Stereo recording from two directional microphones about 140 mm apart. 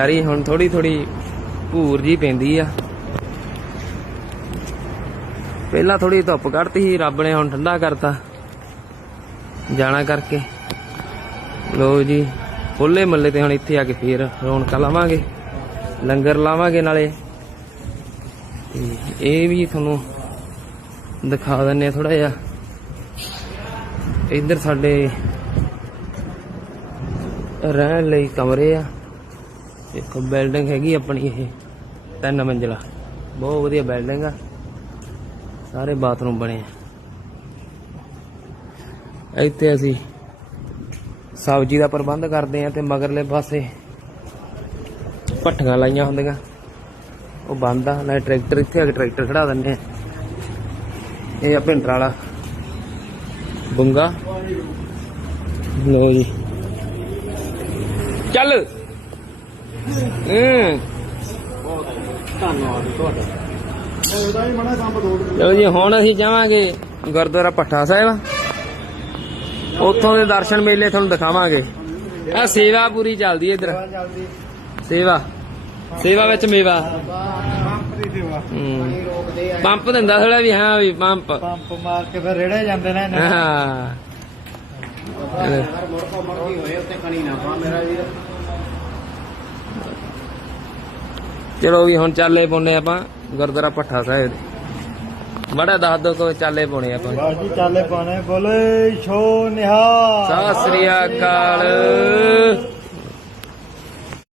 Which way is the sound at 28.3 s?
Centre (ahead or behind).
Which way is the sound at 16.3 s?
Centre (ahead or behind).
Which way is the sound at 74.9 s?
25° left (ahead or behind).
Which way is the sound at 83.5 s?
30° left (ahead or behind).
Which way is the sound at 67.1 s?
15° left (ahead or behind).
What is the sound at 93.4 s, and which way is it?
A man's voice, 20° left (ahead or behind).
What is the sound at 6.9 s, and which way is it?
A man's voice, 5° right (ahead or behind).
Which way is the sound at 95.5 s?
35° left (ahead or behind).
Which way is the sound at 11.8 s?
Centre (ahead or behind).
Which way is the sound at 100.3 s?
25° left (ahead or behind).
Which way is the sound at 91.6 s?
25° left (ahead or behind).